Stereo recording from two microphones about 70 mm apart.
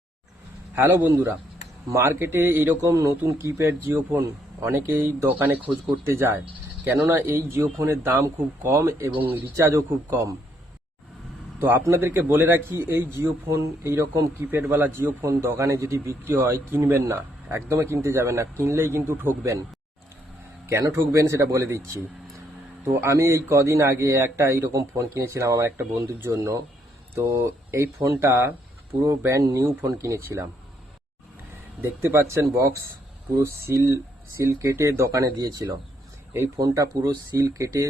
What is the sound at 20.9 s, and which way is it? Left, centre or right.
A man's voice, right.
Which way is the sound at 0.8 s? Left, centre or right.
Right.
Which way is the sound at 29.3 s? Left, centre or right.
Right.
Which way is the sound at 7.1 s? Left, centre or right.
Right.